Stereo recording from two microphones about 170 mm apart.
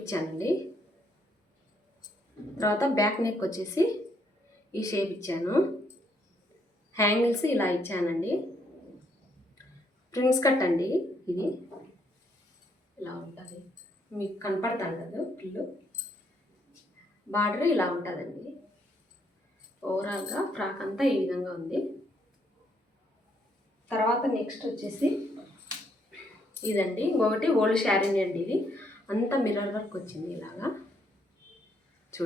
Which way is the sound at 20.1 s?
5° left (ahead or behind).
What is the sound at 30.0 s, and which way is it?
A woman's voice, 15° left (ahead or behind).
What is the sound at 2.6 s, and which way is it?
A woman's voice, 20° left (ahead or behind).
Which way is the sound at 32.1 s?
15° left (ahead or behind).